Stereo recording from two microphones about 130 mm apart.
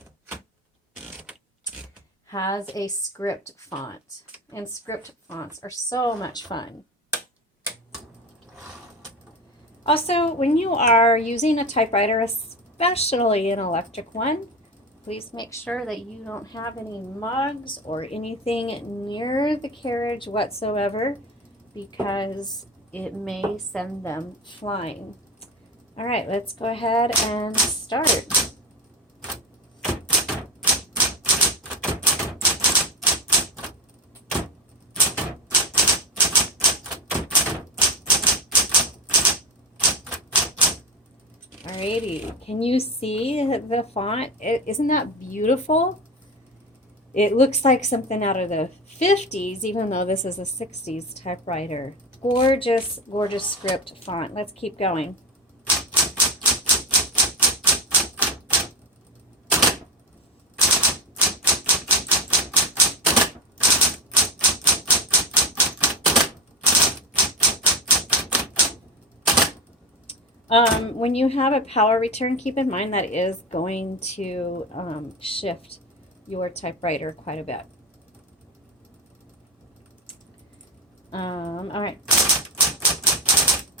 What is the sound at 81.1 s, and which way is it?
Speech, 40° left (ahead or behind).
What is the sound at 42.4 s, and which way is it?
A woman's voice, 50° left (ahead or behind).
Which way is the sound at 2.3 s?
30° left (ahead or behind).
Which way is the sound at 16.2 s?
20° left (ahead or behind).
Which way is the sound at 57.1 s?
10° right (ahead or behind).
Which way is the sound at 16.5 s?
30° left (ahead or behind).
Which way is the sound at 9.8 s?
45° left (ahead or behind).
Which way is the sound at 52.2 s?
40° left (ahead or behind).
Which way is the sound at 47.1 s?
65° left (ahead or behind).